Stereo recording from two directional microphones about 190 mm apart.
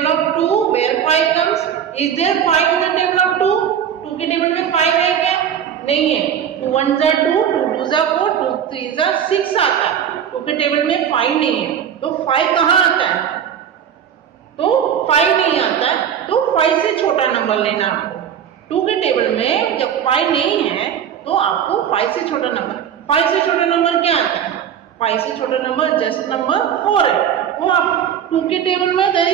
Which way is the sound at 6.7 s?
35° left (ahead or behind).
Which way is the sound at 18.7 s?
30° left (ahead or behind).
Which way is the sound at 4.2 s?
35° left (ahead or behind).